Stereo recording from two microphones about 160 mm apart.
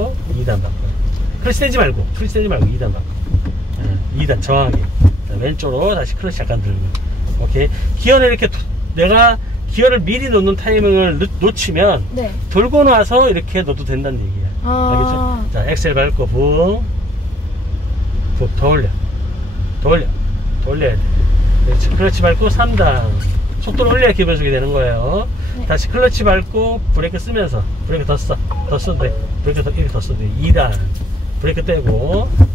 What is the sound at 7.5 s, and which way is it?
Speech, 60° right (ahead or behind).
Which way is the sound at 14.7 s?
40° left (ahead or behind).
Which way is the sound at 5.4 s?
60° right (ahead or behind).